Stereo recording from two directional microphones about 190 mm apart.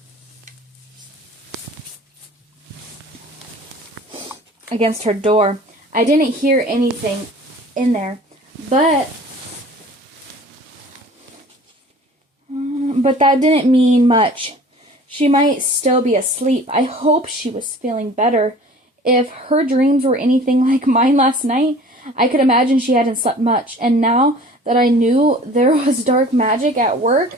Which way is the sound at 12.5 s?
35° right (ahead or behind).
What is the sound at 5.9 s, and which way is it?
A woman's voice, 50° right (ahead or behind).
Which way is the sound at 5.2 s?
30° right (ahead or behind).